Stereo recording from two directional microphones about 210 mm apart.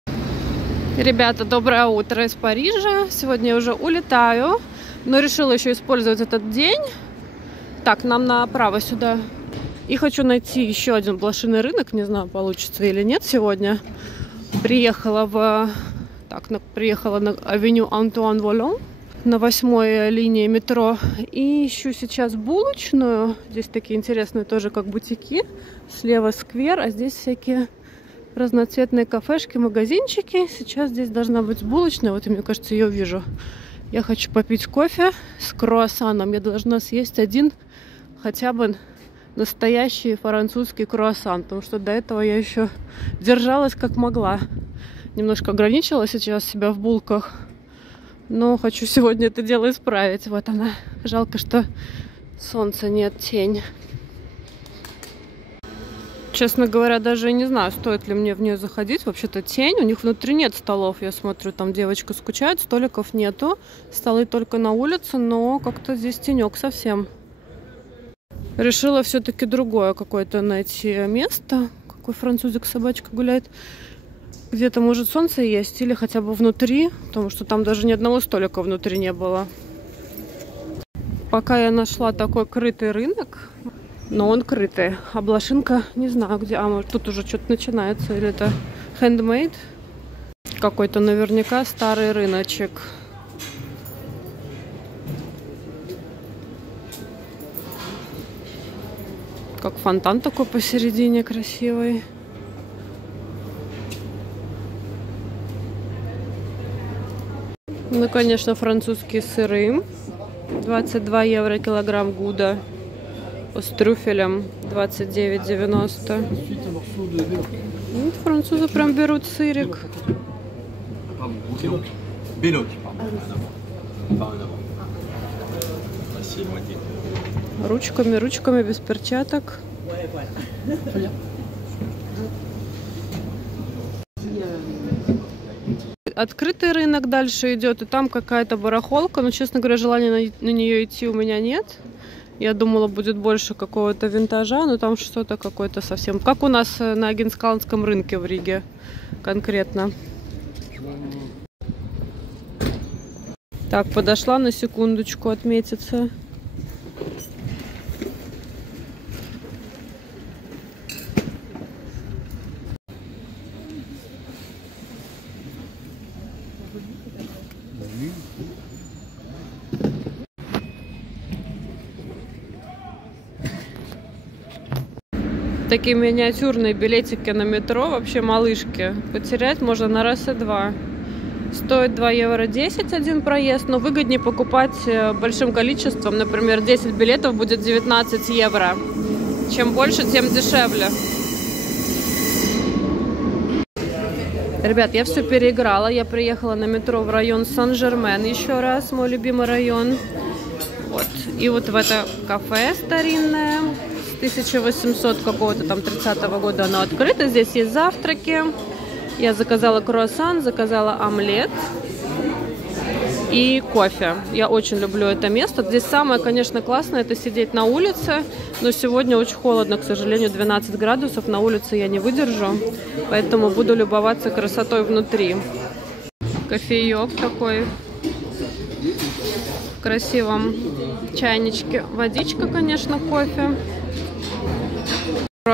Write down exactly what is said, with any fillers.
Ребята, доброе утро из Парижа. Сегодня я уже улетаю, но решила еще использовать этот день. Так, нам направо сюда. И хочу найти еще один блошиный рынок. Не знаю, получится или нет сегодня. Приехала в... Так, на... приехала на авеню Антуан-Волон на восьмой линии метро. И ищу сейчас булочную. Здесь такие интересные тоже как бутики. Слева сквер, а здесь всякие... разноцветные кафешки, магазинчики. Сейчас здесь должна быть булочная. Вот, и мне кажется, ее вижу. Я хочу попить кофе с круассаном. Я должна съесть один хотя бы настоящий французский круассан, потому что до этого я еще держалась как могла. Немножко ограничила сейчас себя в булках, но хочу сегодня это дело исправить. Вот она. Жалко, что солнца нет, тень. Честно говоря, даже не знаю, стоит ли мне в нее заходить. Вообще-то тень. У них внутри нет столов. Я смотрю, там девочка скучает, столиков нету. Столы только на улице, но как-то здесь тенек совсем. Решила все-таки другое какое-то найти место. Какой французик, собачка гуляет. Где-то может солнце есть или хотя бы внутри, потому что там даже ни одного столика внутри не было. Пока я нашла такой крытый рынок. Но он крытый. А блошинка не знаю где. А, может тут уже что-то начинается. Или это handmade? Какой-то наверняка старый рыночек. Как фонтан такой посередине красивый. Ну, конечно, французские сыры. двадцать два евро килограмм гуда. С трюфелем двадцать девять девяносто. Вот французы прям берут сырик. Ручками, ручками, без перчаток. Открытый рынок дальше идет, и там какая-то барахолка. Но, честно говоря, желания на, на нее идти у меня нет. Я думала, будет больше какого-то винтажа, но там что-то какое-то совсем... Как у нас на Генскалнском рынке в Риге конкретно. Так, подошла на секундочку отметиться. Такие миниатюрные билетики на метро, вообще малышки. Потерять можно на раз и два. Стоит два евро десять один проезд, но выгоднее покупать большим количеством. Например, десять билетов будет девятнадцать евро. Чем больше, тем дешевле. Ребят, я все переиграла. Я приехала на метро в район Сен-Жермен еще раз, мой любимый район. Вот. И вот в это кафе старинное. тысяча восемьсот какого-то там тридцатого года оно открыто. Здесь есть завтраки. Я заказала круассан, заказала омлет и кофе. Я очень люблю это место. Здесь самое, конечно, классное — это сидеть на улице. Но сегодня очень холодно, к сожалению, двенадцать градусов. На улице я не выдержу. Поэтому буду любоваться красотой внутри. Кофеек такой в красивом чайничке. Водичка, конечно, кофе.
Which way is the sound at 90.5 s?
5° left (ahead or behind).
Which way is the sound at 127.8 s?
5° left (ahead or behind).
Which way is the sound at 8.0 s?
20° left (ahead or behind).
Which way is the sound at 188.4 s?
10° right (ahead or behind).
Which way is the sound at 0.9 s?
5° left (ahead or behind).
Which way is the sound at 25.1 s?
10° left (ahead or behind).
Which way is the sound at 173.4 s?
60° left (ahead or behind).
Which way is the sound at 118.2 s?
5° right (ahead or behind).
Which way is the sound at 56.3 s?
Centre (ahead or behind).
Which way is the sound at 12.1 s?
20° left (ahead or behind).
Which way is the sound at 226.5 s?
Centre (ahead or behind).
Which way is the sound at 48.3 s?
10° left (ahead or behind).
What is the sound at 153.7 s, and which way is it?
Speech, centre (ahead or behind).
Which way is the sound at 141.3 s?
5° right (ahead or behind).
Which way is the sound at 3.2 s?
Centre (ahead or behind).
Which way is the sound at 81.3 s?
10° left (ahead or behind).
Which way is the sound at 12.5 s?
10° right (ahead or behind).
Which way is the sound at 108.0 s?
5° left (ahead or behind).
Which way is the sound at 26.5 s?
5° right (ahead or behind).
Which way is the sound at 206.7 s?
Centre (ahead or behind).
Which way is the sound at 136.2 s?
5° left (ahead or behind).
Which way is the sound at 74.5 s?
5° left (ahead or behind).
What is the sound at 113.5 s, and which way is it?
Speech, centre (ahead or behind).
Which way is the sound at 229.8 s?
5° left (ahead or behind).